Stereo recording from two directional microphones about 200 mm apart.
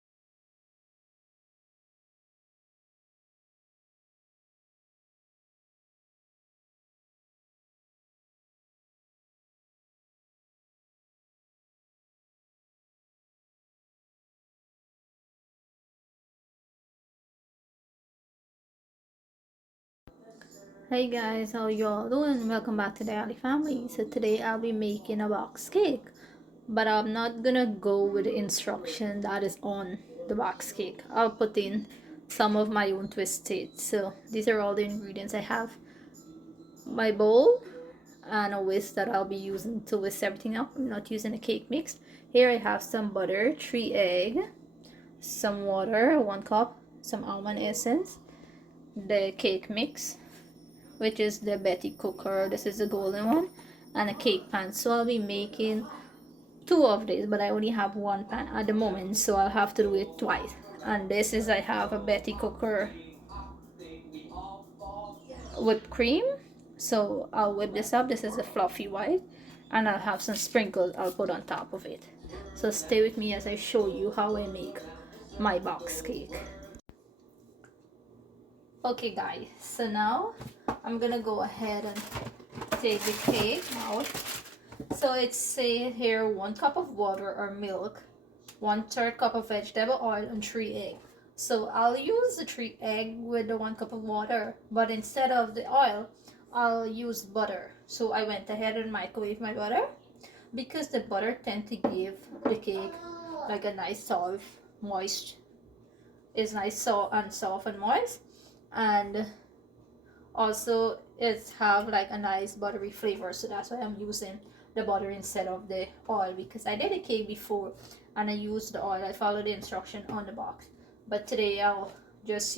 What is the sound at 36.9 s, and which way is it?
A woman's voice, centre (ahead or behind).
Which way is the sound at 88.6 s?
15° right (ahead or behind).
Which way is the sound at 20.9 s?
5° right (ahead or behind).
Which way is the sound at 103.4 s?
20° right (ahead or behind).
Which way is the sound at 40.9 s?
Centre (ahead or behind).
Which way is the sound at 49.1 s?
Centre (ahead or behind).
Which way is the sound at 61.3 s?
Centre (ahead or behind).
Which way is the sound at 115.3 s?
15° right (ahead or behind).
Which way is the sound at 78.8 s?
20° right (ahead or behind).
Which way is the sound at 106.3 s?
20° right (ahead or behind).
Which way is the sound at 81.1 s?
15° right (ahead or behind).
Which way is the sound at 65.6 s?
5° right (ahead or behind).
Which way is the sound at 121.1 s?
15° right (ahead or behind).